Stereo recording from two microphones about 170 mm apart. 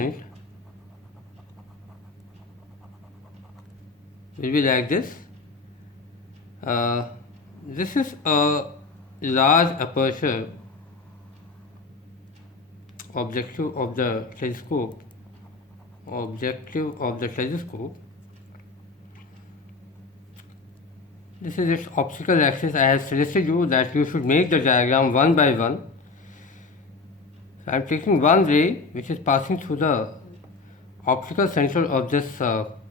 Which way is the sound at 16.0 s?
55° left (ahead or behind).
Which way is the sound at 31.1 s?
50° left (ahead or behind).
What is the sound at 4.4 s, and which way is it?
Speech, 55° left (ahead or behind).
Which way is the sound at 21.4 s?
50° left (ahead or behind).